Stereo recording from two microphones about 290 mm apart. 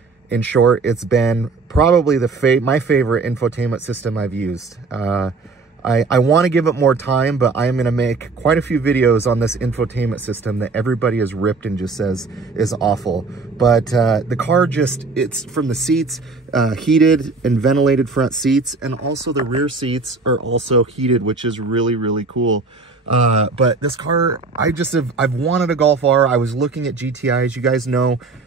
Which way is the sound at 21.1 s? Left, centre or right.
Right.